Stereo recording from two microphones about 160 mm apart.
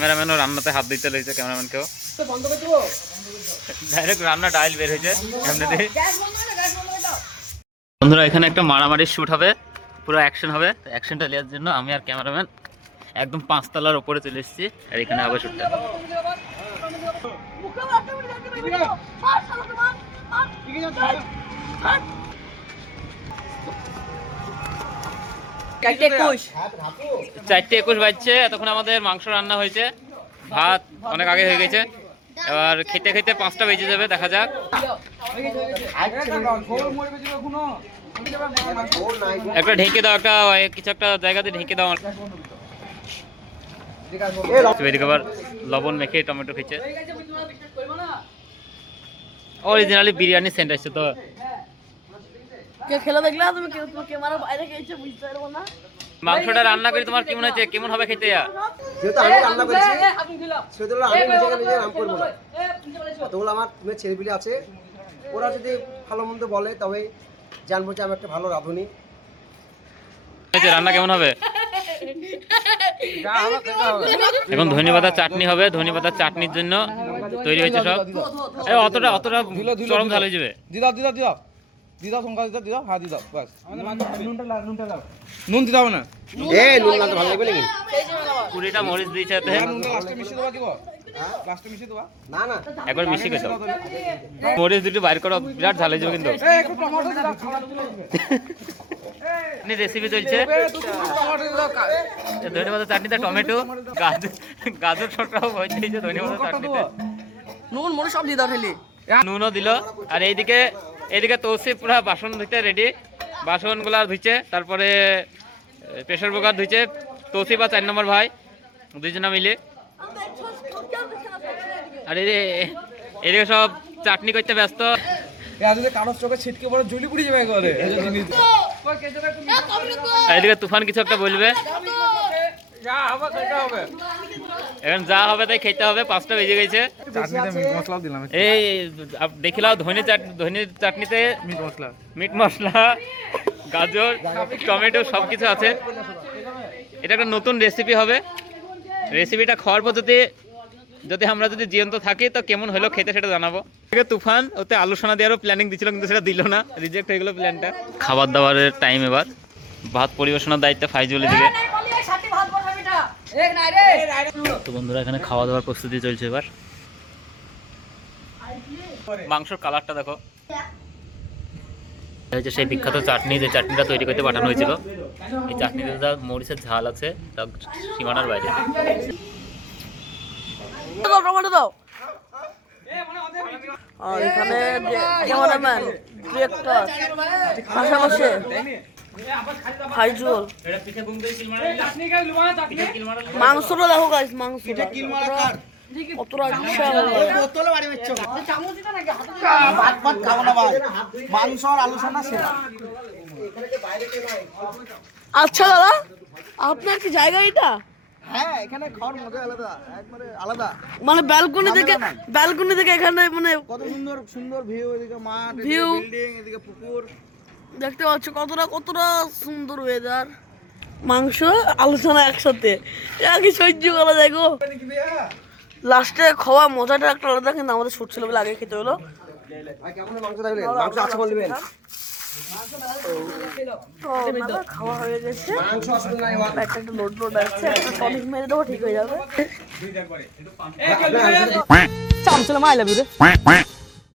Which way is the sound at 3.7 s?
10° right (ahead or behind).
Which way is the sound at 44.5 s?
15° right (ahead or behind).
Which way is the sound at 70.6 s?
10° right (ahead or behind).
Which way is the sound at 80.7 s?
60° right (ahead or behind).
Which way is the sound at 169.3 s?
Centre (ahead or behind).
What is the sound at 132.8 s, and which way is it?
Speech, 5° right (ahead or behind).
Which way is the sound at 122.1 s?
10° right (ahead or behind).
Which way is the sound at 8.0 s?
40° right (ahead or behind).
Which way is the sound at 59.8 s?
25° left (ahead or behind).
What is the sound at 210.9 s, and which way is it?
A man's voice, 35° left (ahead or behind).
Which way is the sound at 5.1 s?
30° right (ahead or behind).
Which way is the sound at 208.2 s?
10° left (ahead or behind).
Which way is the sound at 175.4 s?
10° left (ahead or behind).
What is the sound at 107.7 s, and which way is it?
A man's voice, 25° right (ahead or behind).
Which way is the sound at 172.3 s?
5° left (ahead or behind).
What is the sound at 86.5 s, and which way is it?
Speech, 90° right.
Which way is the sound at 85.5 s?
50° right (ahead or behind).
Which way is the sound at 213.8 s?
35° left (ahead or behind).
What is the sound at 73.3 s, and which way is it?
Speech, 40° right (ahead or behind).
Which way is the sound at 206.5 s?
25° left (ahead or behind).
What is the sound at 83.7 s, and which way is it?
Speech, 40° right (ahead or behind).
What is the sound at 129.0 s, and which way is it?
Speech, 90° right.